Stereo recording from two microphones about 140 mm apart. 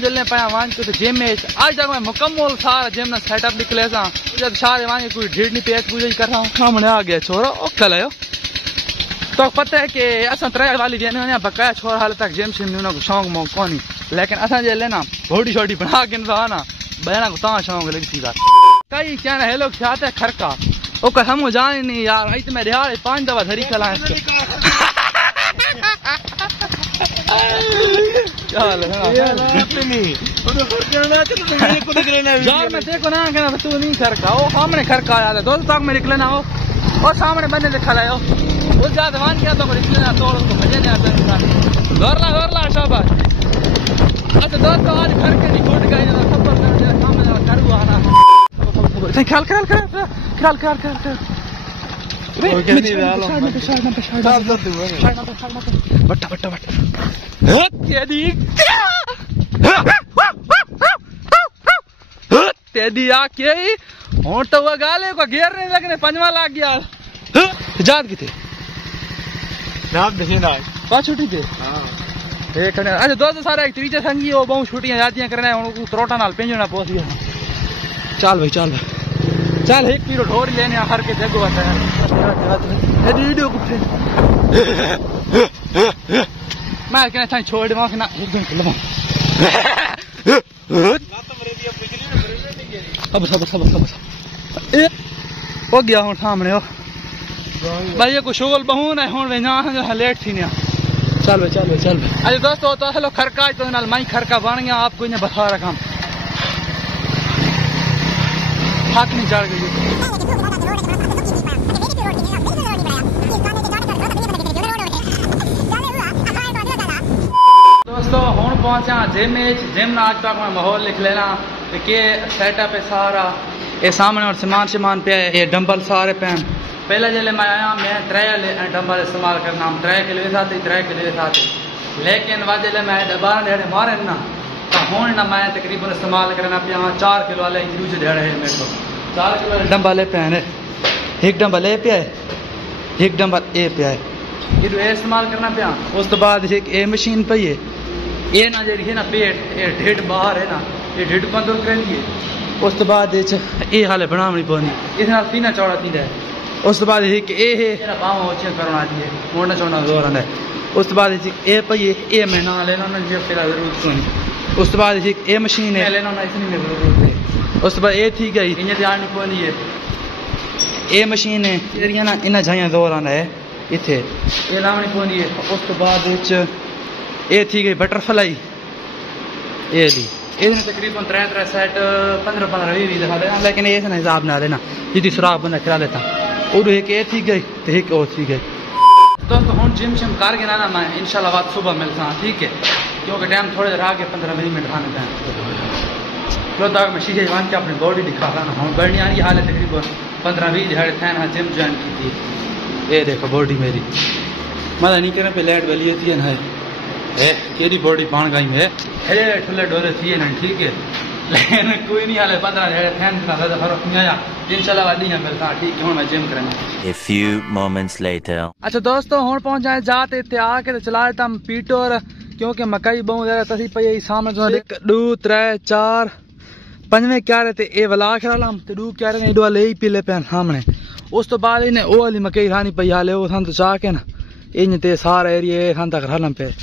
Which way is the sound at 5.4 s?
30° right (ahead or behind).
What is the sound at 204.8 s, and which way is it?
A man's voice, 40° right (ahead or behind).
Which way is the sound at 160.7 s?
15° left (ahead or behind).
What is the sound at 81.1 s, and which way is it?
Speech, 15° right (ahead or behind).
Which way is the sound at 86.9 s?
10° right (ahead or behind).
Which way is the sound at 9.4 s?
10° right (ahead or behind).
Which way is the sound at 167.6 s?
Centre (ahead or behind).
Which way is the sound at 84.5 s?
5° left (ahead or behind).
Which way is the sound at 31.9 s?
65° left (ahead or behind).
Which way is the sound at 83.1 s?
15° left (ahead or behind).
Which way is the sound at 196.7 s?
10° right (ahead or behind).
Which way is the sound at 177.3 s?
10° left (ahead or behind).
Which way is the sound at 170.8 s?
5° left (ahead or behind).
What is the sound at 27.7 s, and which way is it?
Speech, 35° right (ahead or behind).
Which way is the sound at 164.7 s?
5° left (ahead or behind).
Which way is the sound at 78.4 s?
90° left.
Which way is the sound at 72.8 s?
20° right (ahead or behind).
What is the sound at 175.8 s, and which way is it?
Speech, 55° right (ahead or behind).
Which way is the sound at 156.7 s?
20° left (ahead or behind).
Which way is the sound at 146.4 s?
5° right (ahead or behind).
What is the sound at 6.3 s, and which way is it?
Speech, 50° right (ahead or behind).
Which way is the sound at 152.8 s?
30° left (ahead or behind).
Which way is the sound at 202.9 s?
5° right (ahead or behind).